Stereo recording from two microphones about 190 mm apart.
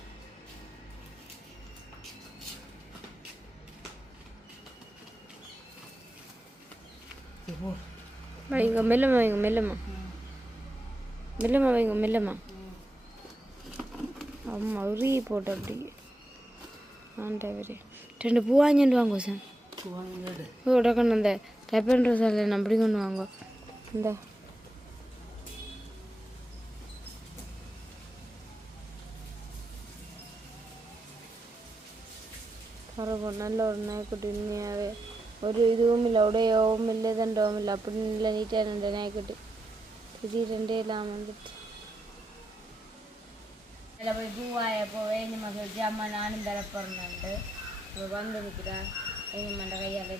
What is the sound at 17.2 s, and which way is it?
A woman's voice, 10° right (ahead or behind).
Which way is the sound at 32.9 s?
20° right (ahead or behind).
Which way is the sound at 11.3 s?
10° right (ahead or behind).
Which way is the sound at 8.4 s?
10° right (ahead or behind).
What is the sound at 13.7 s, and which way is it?
Speech, 5° right (ahead or behind).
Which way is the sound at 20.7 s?
5° right (ahead or behind).